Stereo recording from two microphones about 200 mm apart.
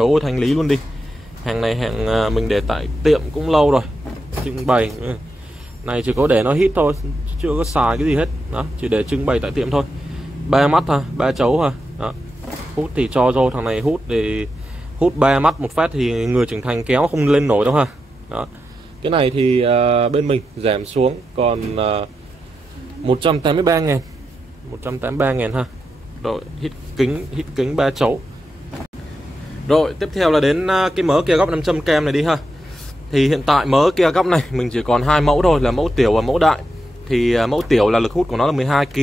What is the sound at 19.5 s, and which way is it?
A man's voice, 30° right (ahead or behind).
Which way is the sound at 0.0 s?
Centre (ahead or behind).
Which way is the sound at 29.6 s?
Centre (ahead or behind).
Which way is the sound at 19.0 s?
25° right (ahead or behind).